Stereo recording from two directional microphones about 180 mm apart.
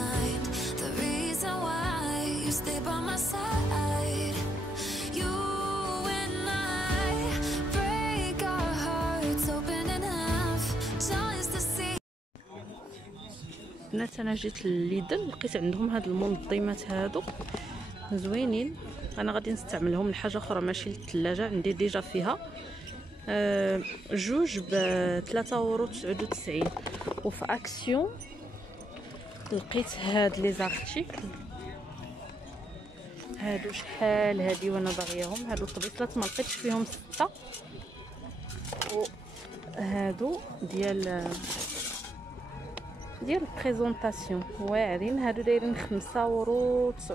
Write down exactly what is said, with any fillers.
The reason why you stay by my side. You and I break our hearts open in half just to see. البنات انا جيت لليدل لقيت عندهم هاد المنظمات هادو زوينين. انا غادي نستعملهم لحاجه اخرى ماشي للثلاجه، عندي ديجا فيها أه جوج ب ثلاثة اورو تسعة وتسعين. وفي اكسيون لقيت هاد لي زارتيكل هادو شحال هادي وانا باغياهم. هادو الطبيصلات ما لقيتش فيهم ستة، وهادو ديال ديال البريزونطاسيون واعرين. هادو دايرين خمسة اورو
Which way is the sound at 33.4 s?
Centre (ahead or behind).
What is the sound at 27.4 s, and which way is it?
Speech, 15° left (ahead or behind).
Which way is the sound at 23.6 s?
Centre (ahead or behind).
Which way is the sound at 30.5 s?
5° left (ahead or behind).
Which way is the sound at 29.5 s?
25° left (ahead or behind).